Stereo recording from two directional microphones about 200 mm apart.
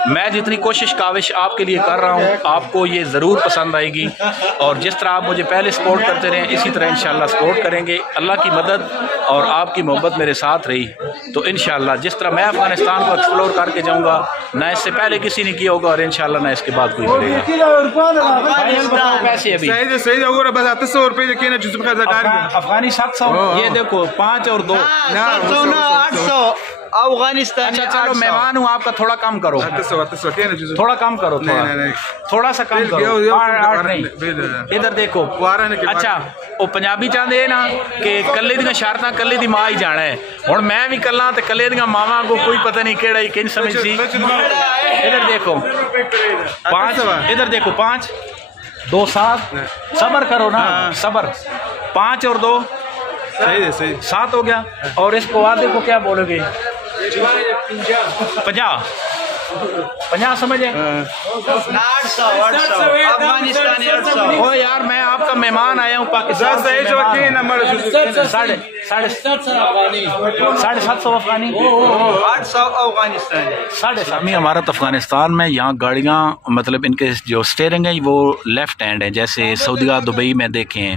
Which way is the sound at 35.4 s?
15° right (ahead or behind).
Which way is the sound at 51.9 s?
5° left (ahead or behind).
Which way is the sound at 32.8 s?
10° right (ahead or behind).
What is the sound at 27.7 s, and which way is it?
A man's voice, 20° left (ahead or behind).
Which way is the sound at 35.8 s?
5° left (ahead or behind).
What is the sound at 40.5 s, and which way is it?
A man's voice, centre (ahead or behind).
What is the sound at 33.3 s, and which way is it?
A man's voice, 10° left (ahead or behind).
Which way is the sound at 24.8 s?
45° right (ahead or behind).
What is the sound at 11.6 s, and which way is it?
A man's voice, centre (ahead or behind).